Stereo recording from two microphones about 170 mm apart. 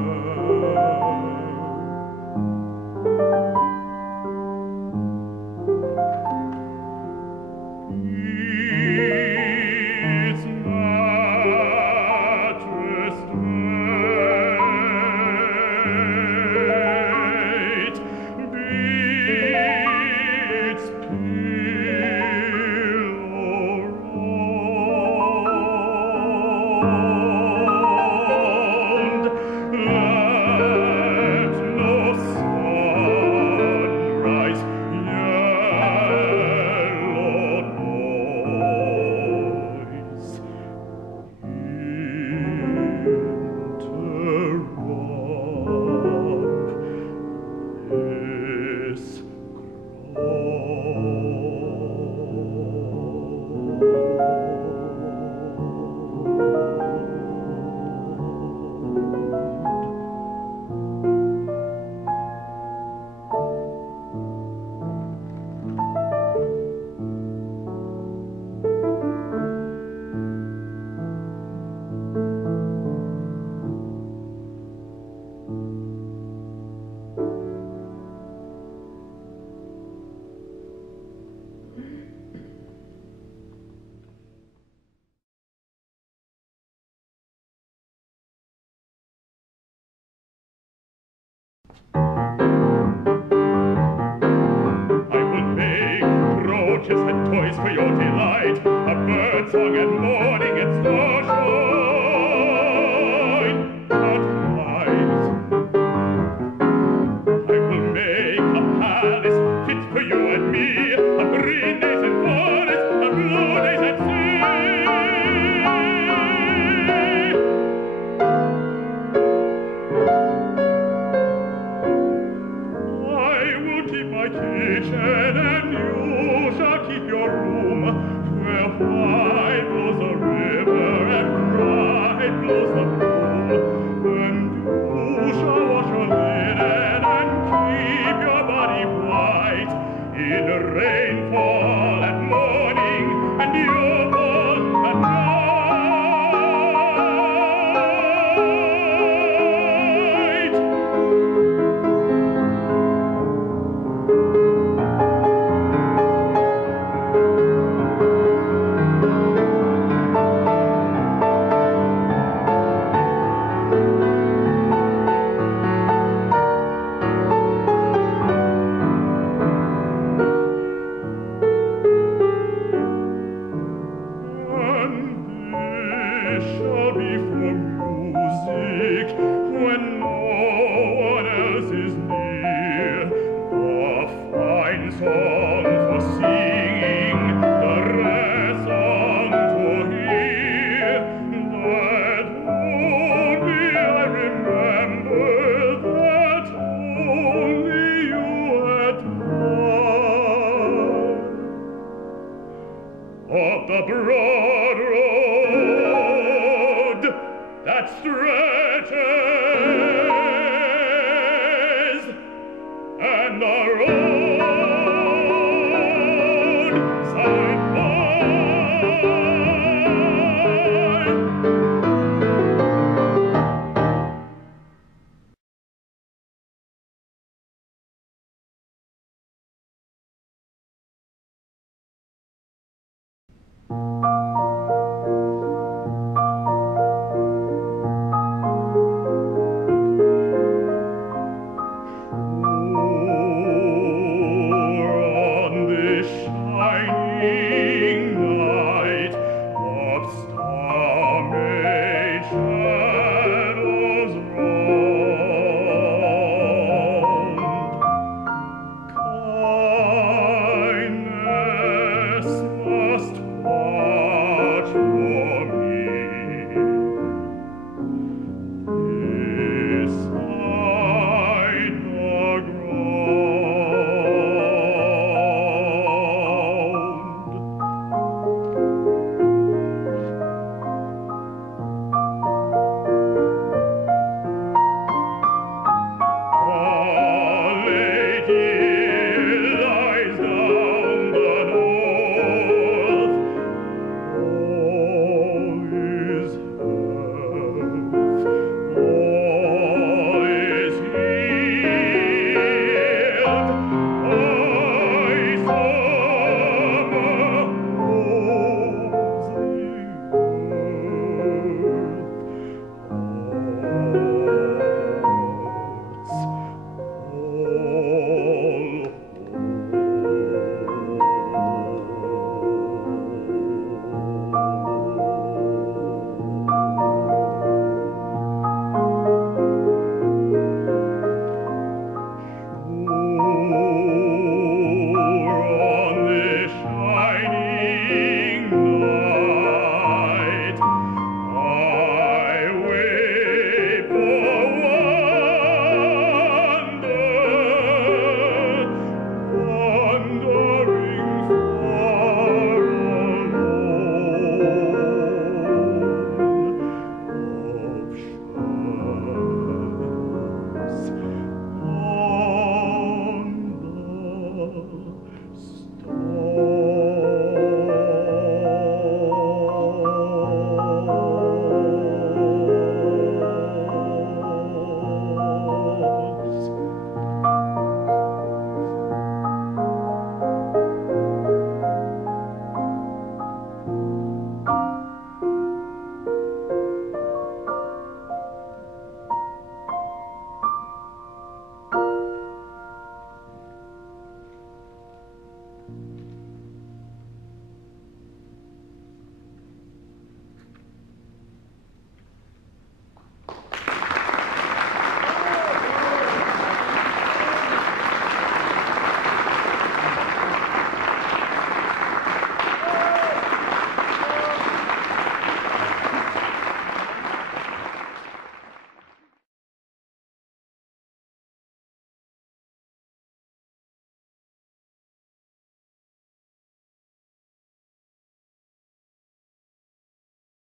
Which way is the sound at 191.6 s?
55° right (ahead or behind).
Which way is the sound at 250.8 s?
55° right (ahead or behind).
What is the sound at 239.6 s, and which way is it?
Music, 5° right (ahead or behind).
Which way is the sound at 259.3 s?
60° right (ahead or behind).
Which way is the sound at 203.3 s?
55° right (ahead or behind).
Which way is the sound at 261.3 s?
55° right (ahead or behind).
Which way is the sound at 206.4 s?
55° right (ahead or behind).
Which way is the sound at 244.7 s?
50° right (ahead or behind).